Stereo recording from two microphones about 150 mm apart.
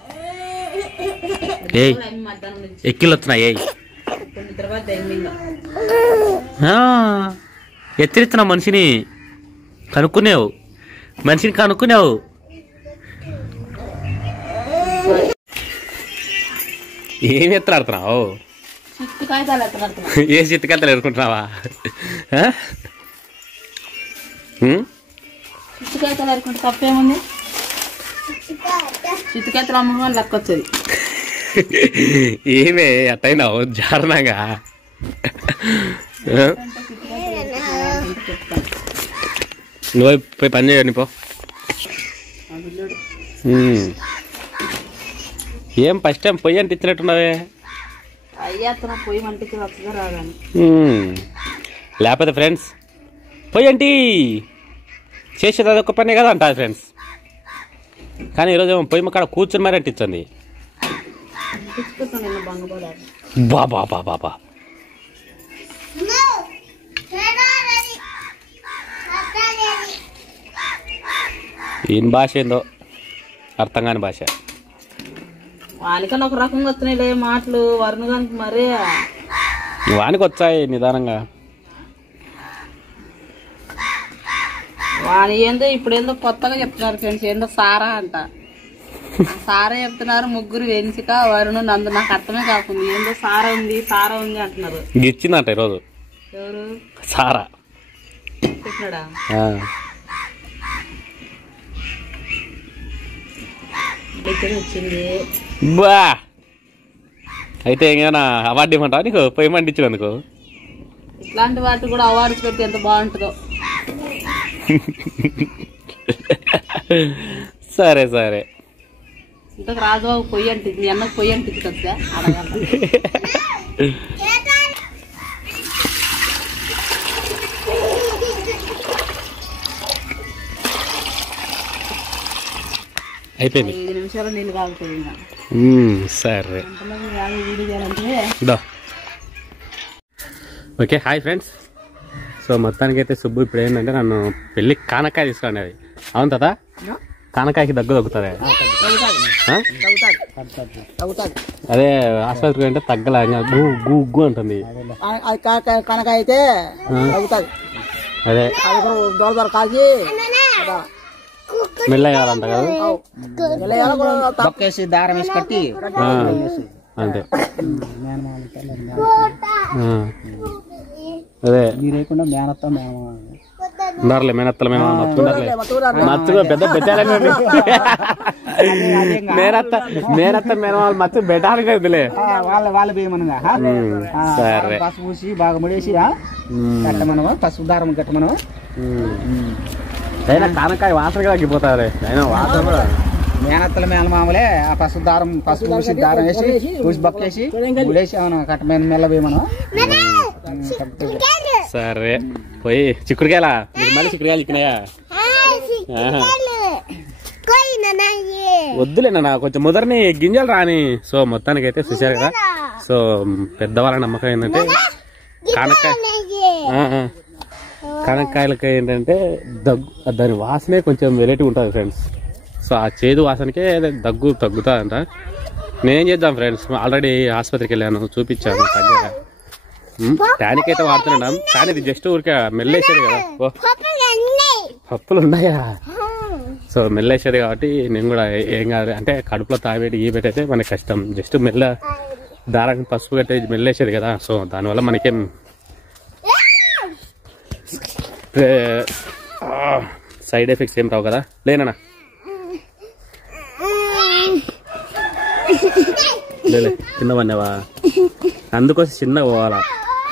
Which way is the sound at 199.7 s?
10° left (ahead or behind).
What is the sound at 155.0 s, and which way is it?
Speech, 30° left (ahead or behind).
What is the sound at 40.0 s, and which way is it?
Speech, 40° right (ahead or behind).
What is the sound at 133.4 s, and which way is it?
Speech, 30° right (ahead or behind).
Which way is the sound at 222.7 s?
10° right (ahead or behind).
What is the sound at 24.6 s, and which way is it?
Speech, 15° right (ahead or behind).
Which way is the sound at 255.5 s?
40° right (ahead or behind).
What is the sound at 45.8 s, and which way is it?
Speech, 5° right (ahead or behind).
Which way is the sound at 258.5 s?
20° right (ahead or behind).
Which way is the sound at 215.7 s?
30° left (ahead or behind).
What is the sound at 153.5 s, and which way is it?
Speech, 10° right (ahead or behind).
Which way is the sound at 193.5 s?
90° left.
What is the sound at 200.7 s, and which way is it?
A child's voice, 25° left (ahead or behind).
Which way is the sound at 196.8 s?
80° left.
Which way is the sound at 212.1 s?
15° left (ahead or behind).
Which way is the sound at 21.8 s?
15° right (ahead or behind).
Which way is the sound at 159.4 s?
25° left (ahead or behind).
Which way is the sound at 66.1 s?
90° right.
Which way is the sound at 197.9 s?
85° left.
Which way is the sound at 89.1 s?
10° right (ahead or behind).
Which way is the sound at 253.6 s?
30° right (ahead or behind).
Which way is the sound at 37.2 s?
35° right (ahead or behind).